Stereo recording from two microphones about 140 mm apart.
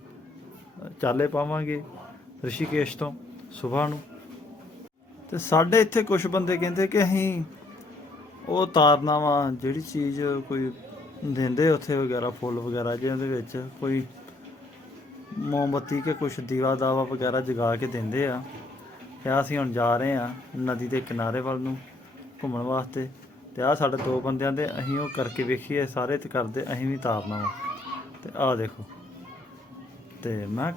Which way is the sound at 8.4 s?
30° left (ahead or behind).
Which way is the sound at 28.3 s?
15° left (ahead or behind).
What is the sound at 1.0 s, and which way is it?
A man's voice, 15° left (ahead or behind).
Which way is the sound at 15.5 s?
20° left (ahead or behind).